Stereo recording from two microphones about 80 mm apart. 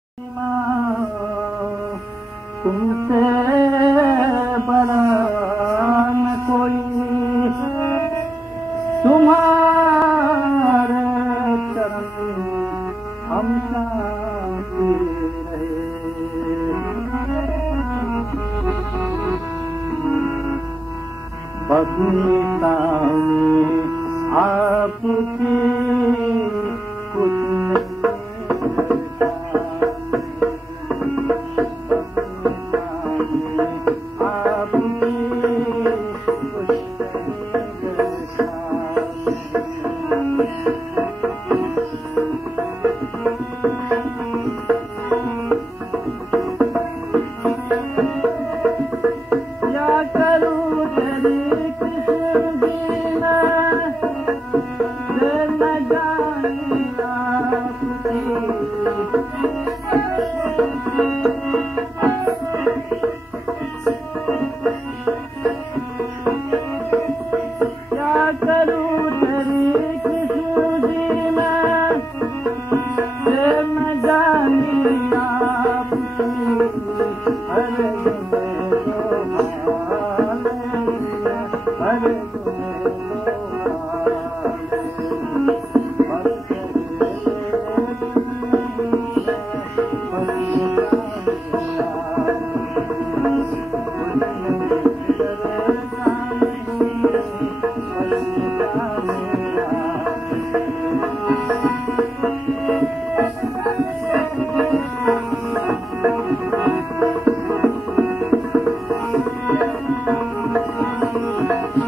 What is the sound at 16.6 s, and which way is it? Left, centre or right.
Music, centre.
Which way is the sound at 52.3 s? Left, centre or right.
Centre.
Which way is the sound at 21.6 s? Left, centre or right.
Centre.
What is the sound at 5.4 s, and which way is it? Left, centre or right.
Music, right.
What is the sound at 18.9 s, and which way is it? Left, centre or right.
Music, centre.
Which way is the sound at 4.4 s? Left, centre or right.
Right.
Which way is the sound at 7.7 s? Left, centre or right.
Left.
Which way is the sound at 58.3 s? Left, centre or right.
Centre.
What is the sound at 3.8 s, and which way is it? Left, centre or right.
Music, left.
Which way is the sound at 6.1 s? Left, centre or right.
Right.